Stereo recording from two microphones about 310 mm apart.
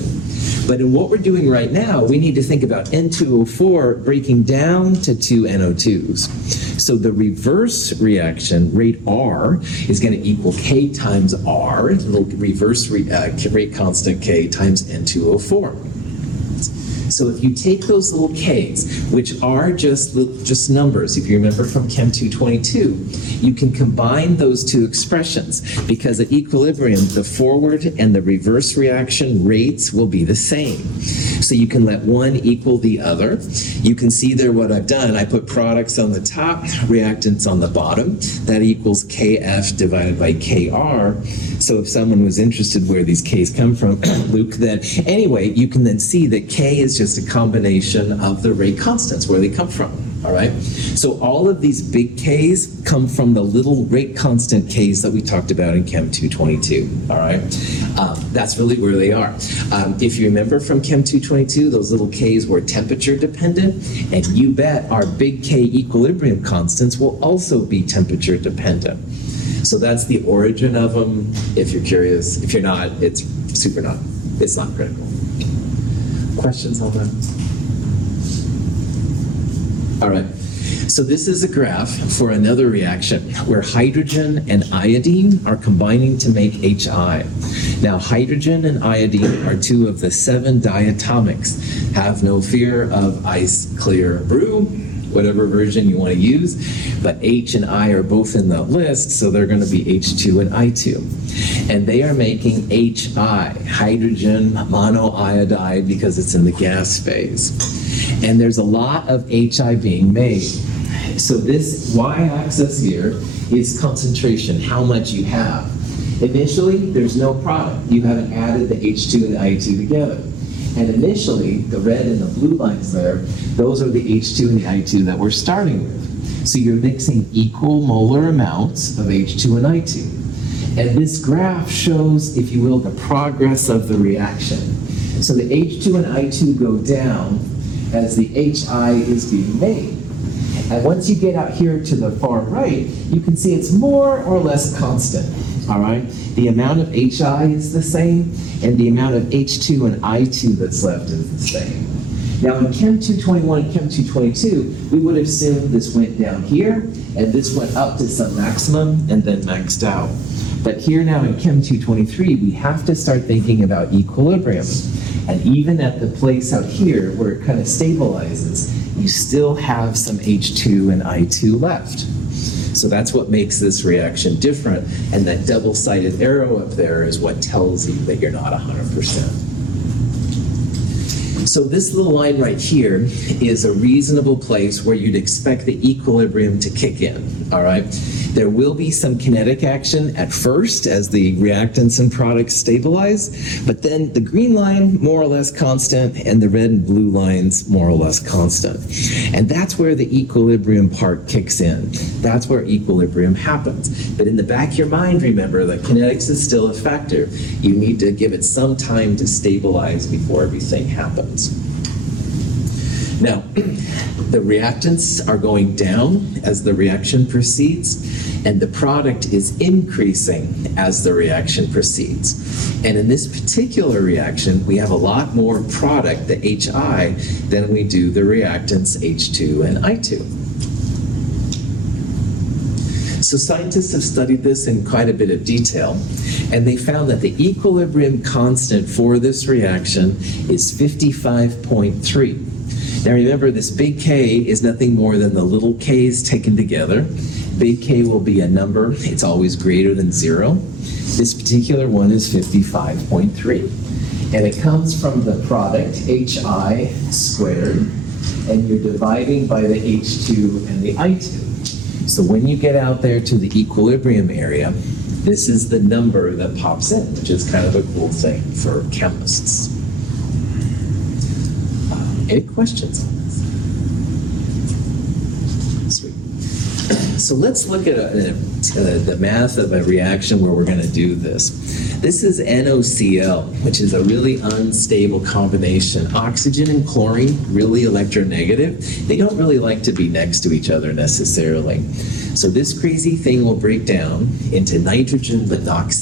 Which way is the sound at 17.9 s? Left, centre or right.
Left.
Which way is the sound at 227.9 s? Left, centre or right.
Left.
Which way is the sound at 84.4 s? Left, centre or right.
Left.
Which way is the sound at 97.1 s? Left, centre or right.
Left.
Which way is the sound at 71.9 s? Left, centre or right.
Left.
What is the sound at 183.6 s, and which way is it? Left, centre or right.
Speech, left.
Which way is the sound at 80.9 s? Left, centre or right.
Left.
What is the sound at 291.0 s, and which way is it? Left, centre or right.
Speech, left.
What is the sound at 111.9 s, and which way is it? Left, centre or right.
Speech, centre.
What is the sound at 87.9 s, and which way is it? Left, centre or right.
Speech, left.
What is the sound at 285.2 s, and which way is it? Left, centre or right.
Speech, left.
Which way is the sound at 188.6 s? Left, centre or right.
Left.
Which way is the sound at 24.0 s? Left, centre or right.
Left.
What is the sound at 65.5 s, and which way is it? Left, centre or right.
A man's voice, left.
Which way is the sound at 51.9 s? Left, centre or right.
Left.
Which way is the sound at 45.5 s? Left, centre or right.
Left.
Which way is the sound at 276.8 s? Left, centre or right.
Left.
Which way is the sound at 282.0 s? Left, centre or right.
Left.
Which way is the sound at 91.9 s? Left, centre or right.
Left.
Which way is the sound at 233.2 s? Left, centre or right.
Left.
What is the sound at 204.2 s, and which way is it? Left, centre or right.
Speech, left.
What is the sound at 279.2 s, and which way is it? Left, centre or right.
Speech, left.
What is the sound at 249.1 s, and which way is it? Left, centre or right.
Speech, left.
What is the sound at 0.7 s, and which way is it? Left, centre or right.
Speech, left.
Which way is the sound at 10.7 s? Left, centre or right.
Left.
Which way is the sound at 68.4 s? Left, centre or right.
Left.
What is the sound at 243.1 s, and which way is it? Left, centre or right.
Speech, left.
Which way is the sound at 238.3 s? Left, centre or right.
Left.